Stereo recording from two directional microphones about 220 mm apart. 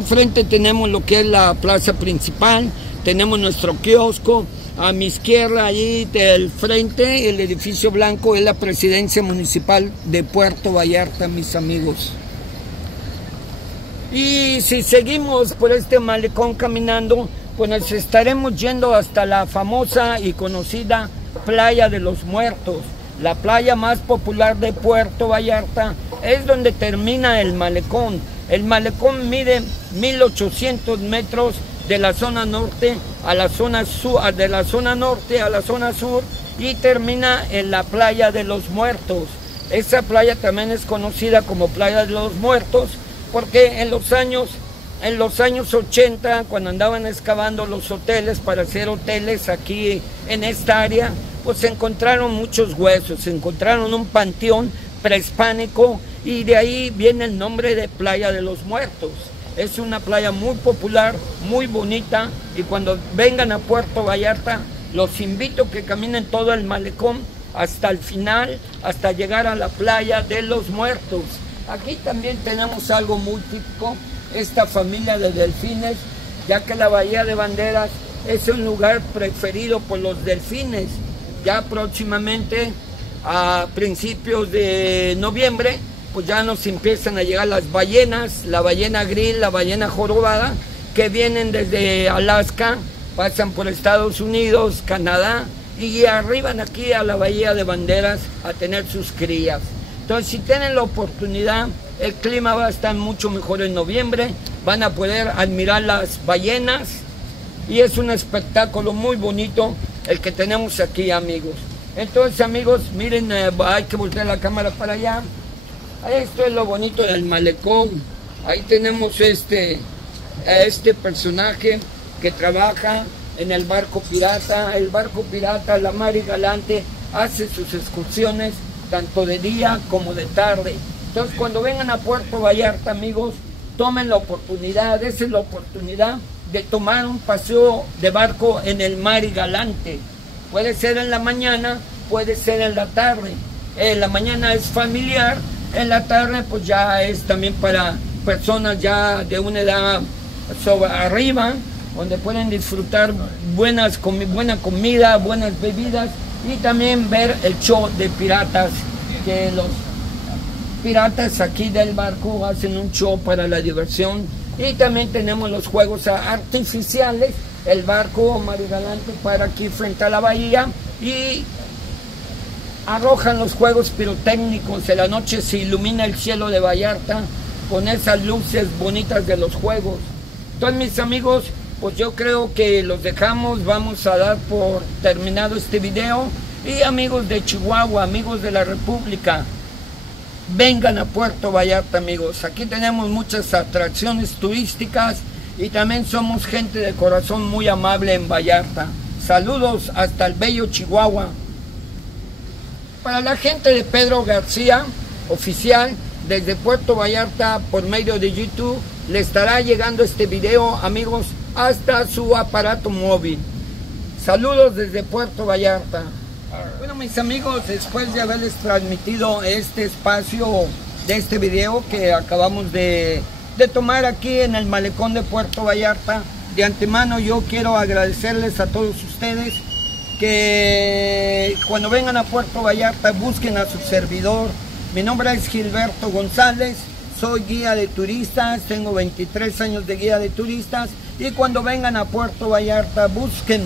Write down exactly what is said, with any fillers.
Enfrente tenemos lo que es la plaza principal, tenemos nuestro kiosco. A mi izquierda, allí del frente, el edificio blanco, es la presidencia municipal de Puerto Vallarta, mis amigos. Y si seguimos por este malecón caminando, pues nos estaremos yendo hasta la famosa y conocida Playa de los Muertos, la playa más popular de Puerto Vallarta. Es donde termina el malecón. El malecón mide mil ochocientos metros de la zona norte a la zona sur, de la zona norte a la zona sur, y termina en la Playa de los Muertos. Esa playa también es conocida como Playa de los Muertos porque en los años en los años ochenta, cuando andaban excavando los hoteles para hacer hoteles aquí en esta área, pues se encontraron muchos huesos, se encontraron un panteón prehispánico y de ahí viene el nombre de Playa de los Muertos. Es una playa muy popular, muy bonita, y cuando vengan a Puerto Vallarta, los invito a que caminen todo el malecón hasta el final, hasta llegar a la Playa de los Muertos. Aquí también tenemos algo muy típico, esta familia de delfines, ya que la Bahía de Banderas es un lugar preferido por los delfines. Ya próximamente, a principios de noviembre, pues ya nos empiezan a llegar las ballenas, la ballena gris, la ballena jorobada, que vienen desde Alaska, pasan por Estados Unidos, Canadá, y arriban aquí a la Bahía de Banderas a tener sus crías. Entonces, si tienen la oportunidad, el clima va a estar mucho mejor en noviembre, van a poder admirar las ballenas, y es un espectáculo muy bonito el que tenemos aquí, amigos. Entonces, amigos, miren, eh, hay que voltear la cámara para allá. Esto es lo bonito del malecón. Ahí tenemos este, este personaje que trabaja en el barco pirata. El barco pirata, la Mari Galante, hace sus excursiones tanto de día como de tarde. Entonces, cuando vengan a Puerto Vallarta, amigos, tomen la oportunidad, esa es la oportunidad de tomar un paseo de barco en el Mari Galante. Puede ser en la mañana, puede ser en la tarde. En la mañana es familiar, en la tarde pues ya es también para personas ya de una edad sobre arriba, donde pueden disfrutar buenas comi buena comida, buenas bebidas, y también ver el show de piratas, que los piratas aquí del barco hacen un show para la diversión. Y también tenemos los juegos artificiales, el barco Mari Galante para aquí frente a la bahía, y arrojan los juegos pirotécnicos. En la noche se ilumina el cielo de Vallarta con esas luces bonitas de los juegos. Entonces, mis amigos, pues yo creo que los dejamos, vamos a dar por terminado este video. Y amigos de Chihuahua, amigos de la República, vengan a Puerto Vallarta, amigos. Aquí tenemos muchas atracciones turísticas y también somos gente de corazón muy amable en Vallarta. Saludos hasta el bello Chihuahua. Para la gente de Pedro García, oficial, desde Puerto Vallarta, por medio de YouTube, le estará llegando este video, amigos, hasta su aparato móvil. Saludos desde Puerto Vallarta. Bueno, mis amigos, después de haberles transmitido este espacio de este video que acabamos de, de tomar aquí en el malecón de Puerto Vallarta, de antemano yo quiero agradecerles a todos ustedes que cuando vengan a Puerto Vallarta busquen a su servidor. Mi nombre es Gilberto González, soy guía de turistas, tengo veintitrés años de guía de turistas, y cuando vengan a Puerto Vallarta busquen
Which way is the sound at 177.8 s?
5° right (ahead or behind).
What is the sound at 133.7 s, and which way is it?
Speech, 10° right (ahead or behind).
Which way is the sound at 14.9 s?
30° left (ahead or behind).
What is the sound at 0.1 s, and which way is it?
Speech, 35° left (ahead or behind).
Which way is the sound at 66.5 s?
5° right (ahead or behind).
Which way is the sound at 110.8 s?
Centre (ahead or behind).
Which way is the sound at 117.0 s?
40° right (ahead or behind).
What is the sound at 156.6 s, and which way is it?
Speech, 5° right (ahead or behind).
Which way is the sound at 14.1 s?
60° left (ahead or behind).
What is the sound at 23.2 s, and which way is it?
A man's voice, centre (ahead or behind).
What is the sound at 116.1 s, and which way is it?
Speech, 10° right (ahead or behind).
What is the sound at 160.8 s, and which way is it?
Speech, 5° right (ahead or behind).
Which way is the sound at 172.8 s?
10° right (ahead or behind).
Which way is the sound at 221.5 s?
5° left (ahead or behind).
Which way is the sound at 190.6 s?
5° right (ahead or behind).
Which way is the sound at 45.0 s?
Centre (ahead or behind).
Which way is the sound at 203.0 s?
5° left (ahead or behind).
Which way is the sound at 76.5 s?
10° right (ahead or behind).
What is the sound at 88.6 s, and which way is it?
Speech, centre (ahead or behind).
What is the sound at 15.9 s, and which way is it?
Speech, centre (ahead or behind).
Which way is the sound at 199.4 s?
Centre (ahead or behind).